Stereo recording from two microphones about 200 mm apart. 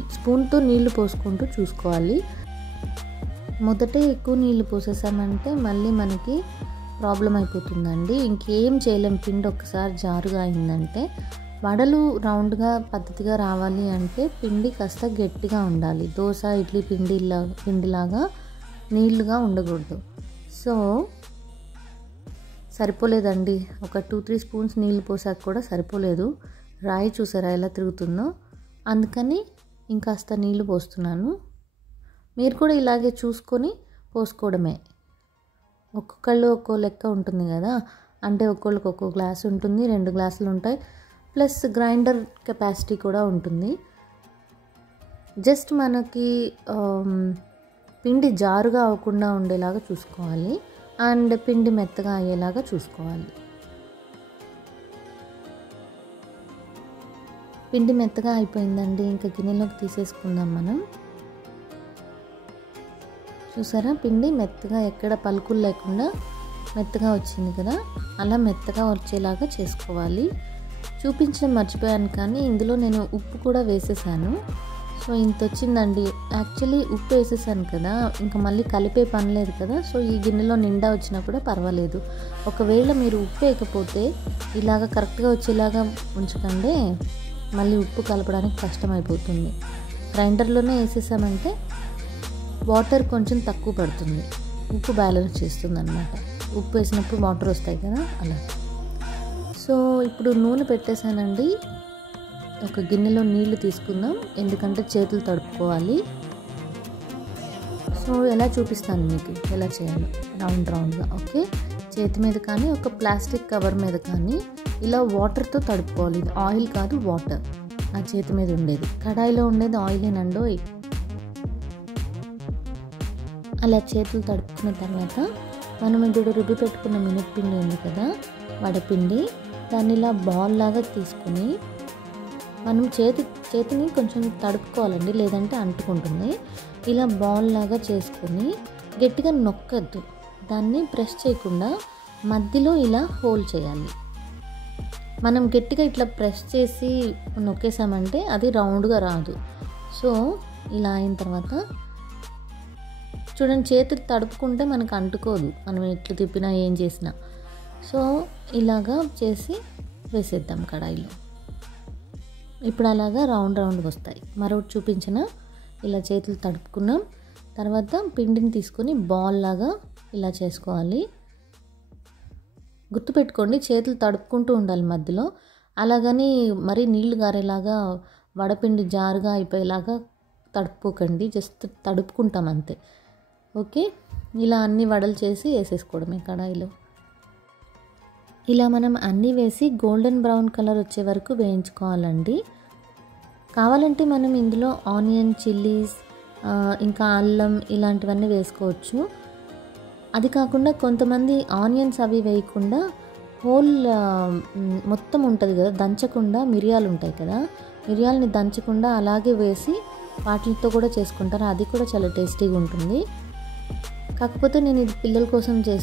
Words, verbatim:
స్పూన్తో నీళ్లు పోసుకుంటూ చూసుకోవాలి. మొదటే ఎక్కువ నీళ్ళు పోసేసామంటే మళ్ళీ మనకి ప్రాబ్లం అయిపోతుందండి. ఇంకేం చేయలేం. పిండి ఒక్కసారి జారుగా అయిందంటే. వడలు రౌండ్గా పద్ధతిగా రావాలి అంటే పిండి కాస్త గట్టిగా ఉండాలి. దోశ ఇడ్లీ పిండిలా పిండిలాగా నీళ్ళుగా ఉండకూడదు. సో సరిపోలేదండి. ఒక టూ త్రీ స్పూన్స్ నీళ్ళు పోసాక కూడా సరిపోలేదు. రాయి చూసారా ఎలా తిరుగుతుందో, అందుకని ఇంకాస్త నీళ్ళు పోస్తున్నాను. మీరు కూడా ఇలాగే చూసుకొని పోసుకోవడమే. ఒక్కొక్కళ్ళు ఒక్కో లెక్క ఉంటుంది కదా, అంటే ఒక్కొక్కరికి ఒక్కో గ్లాస్ ఉంటుంది, రెండు గ్లాసులు ఉంటాయి, ప్లస్ గ్రైండర్ కెపాసిటీ కూడా ఉంటుంది. జస్ట్ మనకి పిండి జారుగా అవ్వకుండా ఉండేలాగా చూసుకోవాలి అండ్ పిండి మెత్తగా అయ్యేలాగా చూసుకోవాలి. పిండి మెత్తగా అయిపోయిందండి. ఇంకా గిన్నెలోకి తీసేసుకుందాం మనం. చూసారా పిండి మెత్తగా ఎక్కడ పలుకులు లేకుండా మెత్తగా వచ్చింది కదా, అలా మెత్తగా వచ్చేలాగా చేసుకోవాలి. చూపించడం మర్చిపోయాను కానీ ఇందులో నేను ఉప్పు కూడా వేసేసాను. సో ఇంత వచ్చిందండి. యాక్చువల్లీ ఉప్పు వేసేసాను కదా, ఇంకా మళ్ళీ కలిపే పని లేదు కదా. సో ఈ గిన్నెలో నిండా వచ్చినా కూడా పర్వాలేదు. ఒకవేళ మీరు ఉప్పు వేయకపోతే ఇలాగ కరెక్ట్గా వచ్చేలాగా ఉంచకండి, మళ్ళీ ఉప్పు కలపడానికి కష్టమైపోతుంది. గ్రైండర్లోనే వేసేసామంటే వాటర్ కొంచెం తక్కువ పడుతుంది, ఉప్పు బ్యాలెన్స్ చేస్తుంది అన్నమాట. ఉప్పు వేసినప్పుడు వాటర్ వస్తాయి కదా అలా. సో ఇప్పుడు నూనె పెట్టేసానండి. ఒక గిన్నెలో నీళ్లు తీసుకుందాం, ఎందుకంటే చేతులు తడుపుకోవాలి. సో ఎలా చూపిస్తాను మీకు ఎలా చేయాలో రౌండ్ రౌండ్గా. ఓకే, చేతి మీద కానీ ఒక ప్లాస్టిక్ కవర్ మీద కానీ ఇలా వాటర్తో తడుపుకోవాలి. ఇది ఆయిల్ కాదు, వాటర్. నా చేతి మీద ఉండేది, కడాయిలో ఉండేది ఆయిలేనండోయ్. అలా చేతులు తడుపుకున్న తర్వాత మనం ఇప్పుడు రుబ్బి పెట్టుకున్న మినప్పిండి ఉంది కదా, వడపిండి, దాన్ని ఇలా బాల్ లాగా తీసుకుని మనం చేతి చేతిని కొంచెం తడుపుకోవాలండి, లేదంటే అంటుకుంటుంది. ఇలా బాల్ లాగా చేసుకొని గట్టిగా నొక్కద్దు, దాన్ని ప్రెస్ చేయకుండా మధ్యలో ఇలా హోల్ చేయాలి. మనం గట్టిగా ఇట్లా ప్రెస్ చేసి నొక్కేసామంటే అది రౌండ్గా రాదు. సో ఇలా అయిన తర్వాత చూడండి, చేతులు తడుపుకుంటే మనకు అంటుకోదు, మనం ఎట్లు తిప్పినా ఏం చేసినా. సో ఇలాగా చేసి వేసేద్దాం కడాయిలో. ఇప్పుడు అలాగా రౌండ్ రౌండ్గా వస్తాయి. మరొకటి చూపించిన, ఇలా చేతులు తడుపుకున్నాం తర్వాత పిండిని తీసుకొని బాల్ లాగా ఇలా చేసుకోవాలి. గుర్తుపెట్టుకోండి, చేతులు తడుపుకుంటూ ఉండాలి మధ్యలో. అలాగని మరీ నీళ్లు గారేలాగా వడపిండి జారుగా అయిపోయేలాగా తడుపుకోకండి, జస్ట్ తడుపుకుంటాం అంతే. ఓకే, ఇలా అన్ని వడలు చేసి వేసేసుకోవడమే కడాయిలో. ఇలా మనం అన్నీ వేసి గోల్డెన్ బ్రౌన్ కలర్ వచ్చే వరకు వేయించుకోవాలండి. కావాలంటే మనం ఇందులో ఆనియన్, చిల్లీస్, ఇంకా అల్లం ఇలాంటివన్నీ వేసుకోవచ్చు. అది కాకుండా కొంతమంది ఆనియన్స్ అవి వేయకుండా హోల్ మొత్తం ఉంటుంది కదా, దంచకుండా మిరియాలు ఉంటాయి కదా, మిరియాలని దంచకుండా అలాగే వేసి వాటితో కూడా చేసుకుంటారు. అది కూడా చాలా టేస్టీగా ఉంటుంది. కాకపోతే నేను ఇది పిల్లల కోసం చేస్తాను.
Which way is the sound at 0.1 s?
15° right (ahead or behind).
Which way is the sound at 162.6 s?
30° right (ahead or behind).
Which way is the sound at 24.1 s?
15° right (ahead or behind).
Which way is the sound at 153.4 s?
25° right (ahead or behind).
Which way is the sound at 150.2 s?
25° right (ahead or behind).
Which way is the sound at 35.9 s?
20° right (ahead or behind).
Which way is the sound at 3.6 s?
20° right (ahead or behind).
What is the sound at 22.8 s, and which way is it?
Speech, 15° right (ahead or behind).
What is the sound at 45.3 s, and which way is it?
Speech, 15° right (ahead or behind).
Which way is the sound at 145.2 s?
25° right (ahead or behind).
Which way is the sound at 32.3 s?
20° right (ahead or behind).